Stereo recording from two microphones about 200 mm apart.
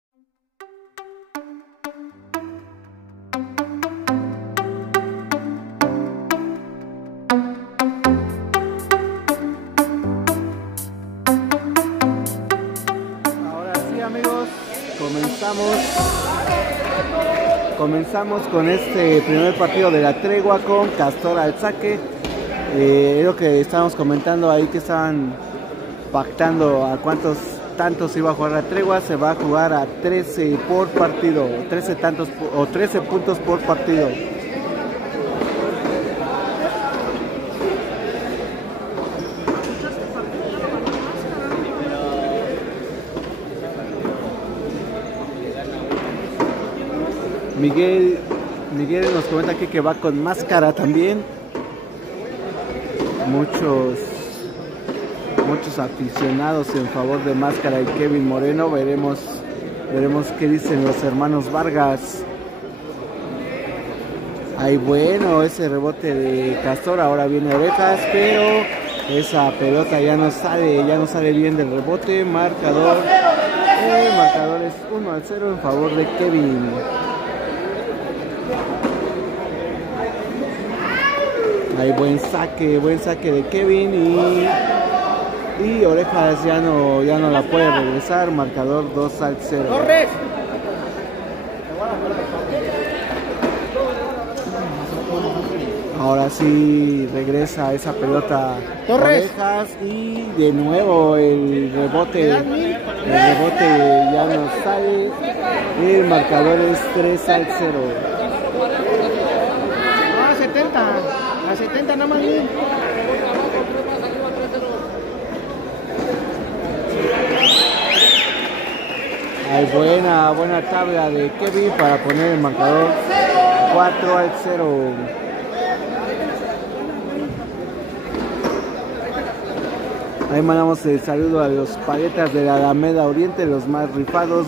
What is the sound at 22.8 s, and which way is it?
Speech, 15° right (ahead or behind).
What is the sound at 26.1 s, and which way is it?
A man's voice, 5° right (ahead or behind).